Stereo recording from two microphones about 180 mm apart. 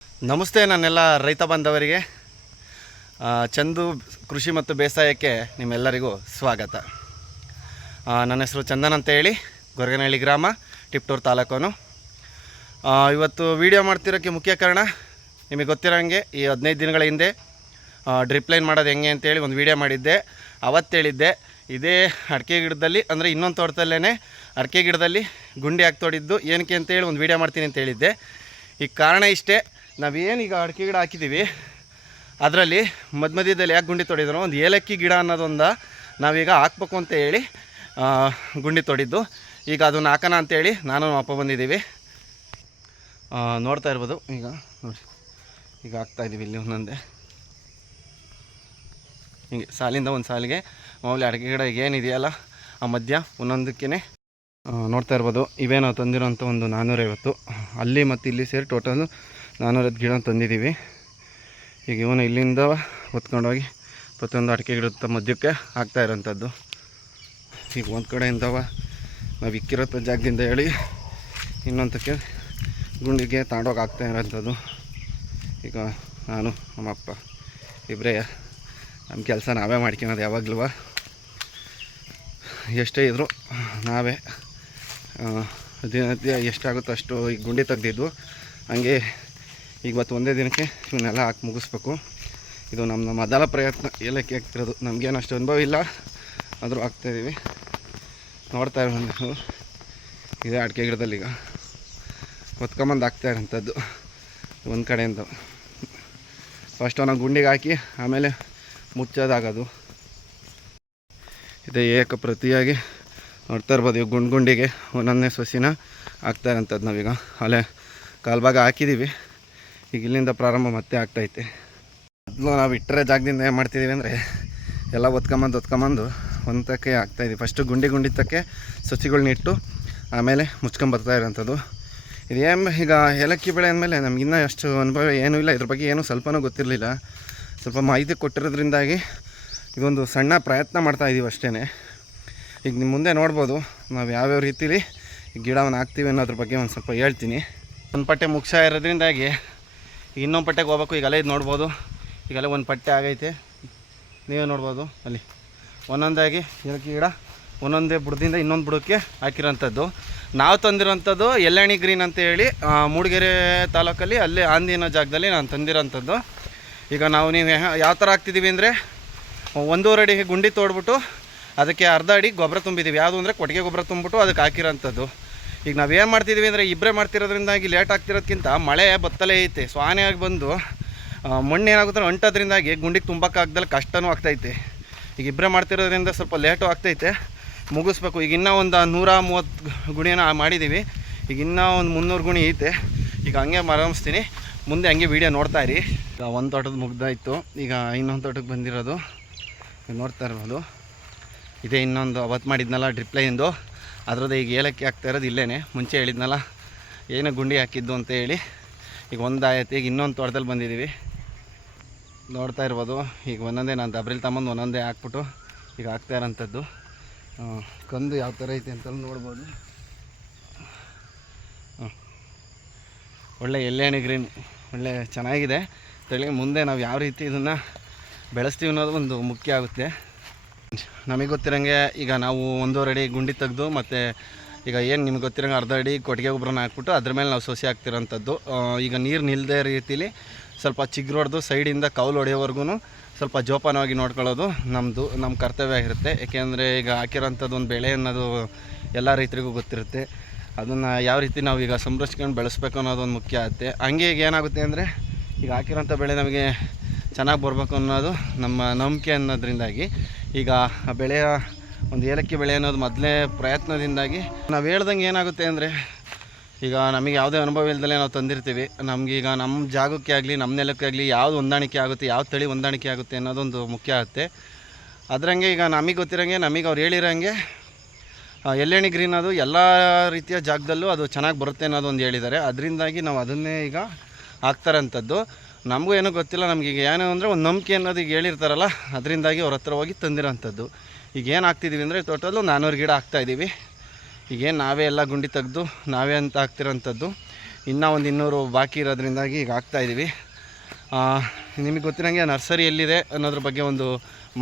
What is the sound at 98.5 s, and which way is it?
Speech, 5° left (ahead or behind).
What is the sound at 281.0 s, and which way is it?
A man's voice, centre (ahead or behind).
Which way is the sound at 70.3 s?
5° left (ahead or behind).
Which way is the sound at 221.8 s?
5° right (ahead or behind).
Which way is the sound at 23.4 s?
Centre (ahead or behind).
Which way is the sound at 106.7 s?
5° left (ahead or behind).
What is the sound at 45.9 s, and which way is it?
Speech, 5° right (ahead or behind).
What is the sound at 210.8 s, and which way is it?
Speech, 5° right (ahead or behind).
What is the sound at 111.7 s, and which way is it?
Speech, 5° right (ahead or behind).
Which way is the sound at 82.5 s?
5° left (ahead or behind).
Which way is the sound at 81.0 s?
10° right (ahead or behind).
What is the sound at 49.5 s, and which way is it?
Speech, 5° right (ahead or behind).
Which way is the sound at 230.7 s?
Centre (ahead or behind).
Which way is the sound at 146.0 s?
10° left (ahead or behind).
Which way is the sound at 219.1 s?
20° right (ahead or behind).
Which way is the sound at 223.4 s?
5° right (ahead or behind).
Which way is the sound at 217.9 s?
Centre (ahead or behind).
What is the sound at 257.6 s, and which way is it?
A man's voice, centre (ahead or behind).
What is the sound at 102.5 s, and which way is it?
Speech, centre (ahead or behind).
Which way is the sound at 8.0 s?
Centre (ahead or behind).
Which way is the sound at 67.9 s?
5° left (ahead or behind).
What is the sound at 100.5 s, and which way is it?
Speech, 5° right (ahead or behind).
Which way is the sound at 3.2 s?
Centre (ahead or behind).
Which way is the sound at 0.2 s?
Centre (ahead or behind).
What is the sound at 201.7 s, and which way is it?
Speech, centre (ahead or behind).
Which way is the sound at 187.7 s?
5° left (ahead or behind).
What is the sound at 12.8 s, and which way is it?
Speech, centre (ahead or behind).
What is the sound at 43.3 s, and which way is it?
Speech, 5° right (ahead or behind).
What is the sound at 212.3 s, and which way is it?
Speech, 10° right (ahead or behind).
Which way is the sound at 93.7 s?
5° left (ahead or behind).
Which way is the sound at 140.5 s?
10° left (ahead or behind).